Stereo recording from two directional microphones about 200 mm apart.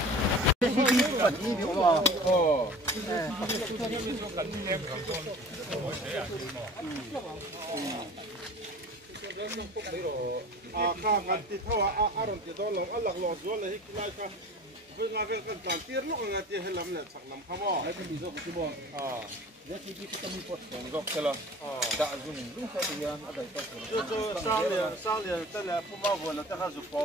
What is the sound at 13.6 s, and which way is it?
Speech, 40° right (ahead or behind).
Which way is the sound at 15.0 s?
55° right (ahead or behind).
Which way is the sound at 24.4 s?
15° left (ahead or behind).